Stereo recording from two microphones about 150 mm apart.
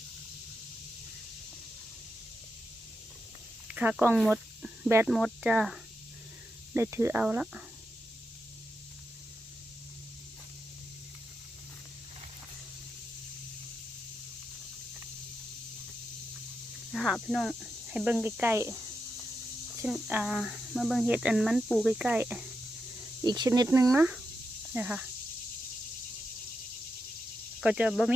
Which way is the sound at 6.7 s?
15° right (ahead or behind).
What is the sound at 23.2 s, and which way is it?
Speech, 30° right (ahead or behind).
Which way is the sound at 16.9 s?
Centre (ahead or behind).